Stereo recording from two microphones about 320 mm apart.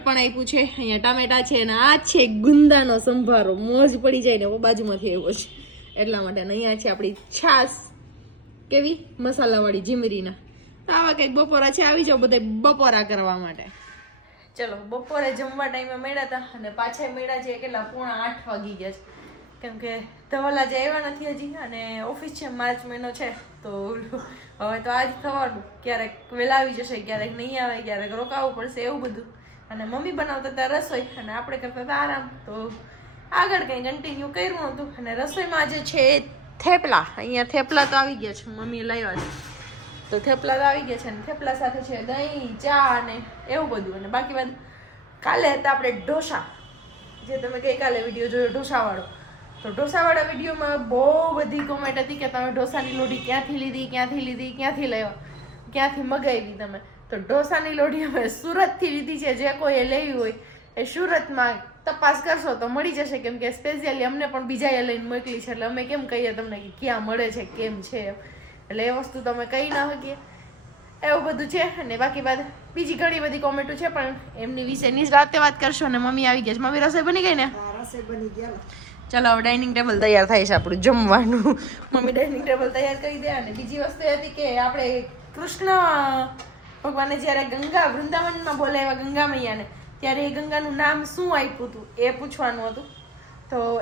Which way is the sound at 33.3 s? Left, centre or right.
Centre.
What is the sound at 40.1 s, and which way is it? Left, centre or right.
A woman's voice, centre.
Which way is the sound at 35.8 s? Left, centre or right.
Right.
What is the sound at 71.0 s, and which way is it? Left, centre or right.
A woman's voice, centre.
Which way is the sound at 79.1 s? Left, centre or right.
Centre.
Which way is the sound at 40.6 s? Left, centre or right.
Centre.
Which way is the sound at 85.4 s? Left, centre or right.
Centre.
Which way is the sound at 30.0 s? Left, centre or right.
Centre.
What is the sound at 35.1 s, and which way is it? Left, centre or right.
A woman's voice, centre.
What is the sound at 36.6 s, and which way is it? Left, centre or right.
A woman's voice, centre.